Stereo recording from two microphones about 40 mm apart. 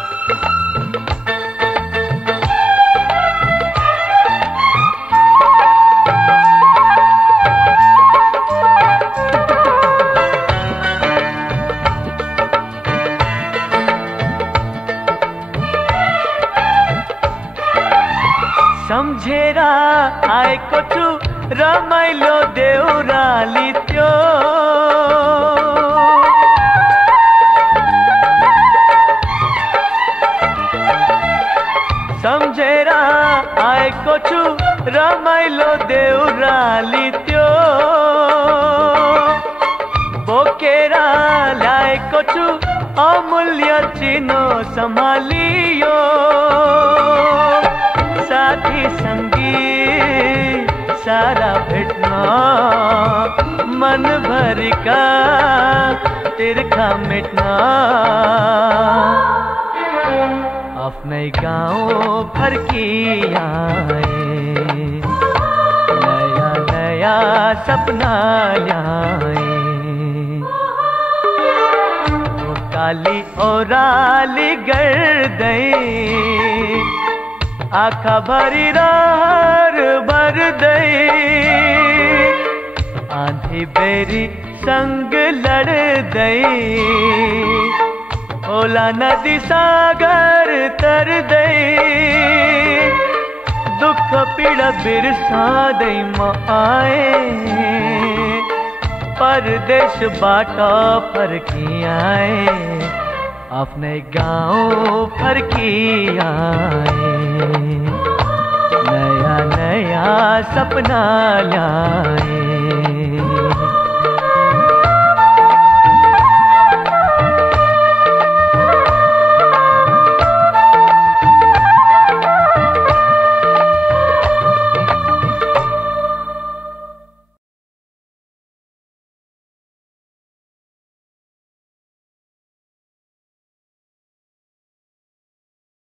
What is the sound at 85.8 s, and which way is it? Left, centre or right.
Music, right.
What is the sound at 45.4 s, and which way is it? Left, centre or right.
Music, right.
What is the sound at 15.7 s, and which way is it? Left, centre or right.
Music, right.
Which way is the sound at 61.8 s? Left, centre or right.
Right.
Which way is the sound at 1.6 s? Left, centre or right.
Right.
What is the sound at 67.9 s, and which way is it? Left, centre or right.
Music, right.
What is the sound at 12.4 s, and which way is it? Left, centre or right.
Music, right.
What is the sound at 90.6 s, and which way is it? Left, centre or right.
Music, right.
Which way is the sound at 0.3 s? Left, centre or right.
Right.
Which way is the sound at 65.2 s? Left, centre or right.
Right.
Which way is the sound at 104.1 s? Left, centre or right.
Right.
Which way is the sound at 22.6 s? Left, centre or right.
Right.